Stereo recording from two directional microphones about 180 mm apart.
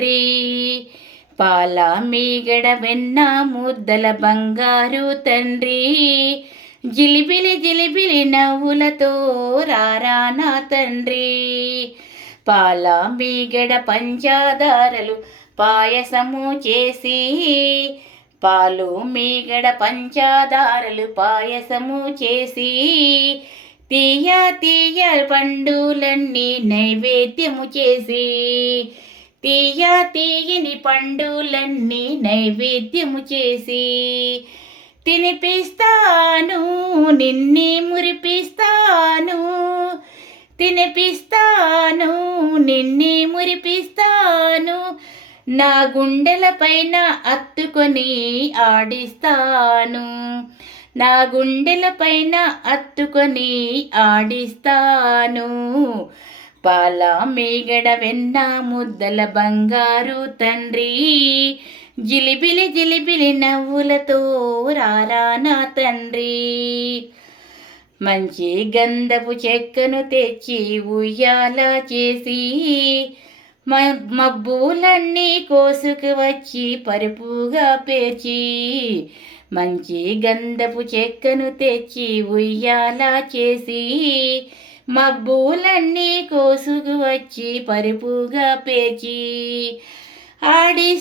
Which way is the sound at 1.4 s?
20° right (ahead or behind).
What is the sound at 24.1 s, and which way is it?
Child singing, 20° right (ahead or behind).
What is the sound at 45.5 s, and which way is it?
Speech, 20° right (ahead or behind).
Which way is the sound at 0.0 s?
20° right (ahead or behind).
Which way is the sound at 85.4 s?
25° right (ahead or behind).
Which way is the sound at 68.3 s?
25° right (ahead or behind).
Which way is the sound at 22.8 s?
20° right (ahead or behind).